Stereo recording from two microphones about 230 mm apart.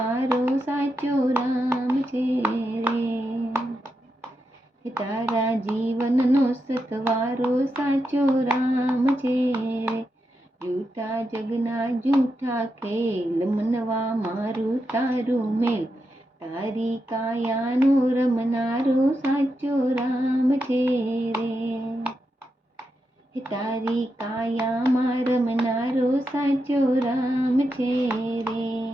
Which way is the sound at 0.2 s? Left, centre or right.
Centre.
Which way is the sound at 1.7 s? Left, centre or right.
Centre.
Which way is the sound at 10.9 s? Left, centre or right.
Centre.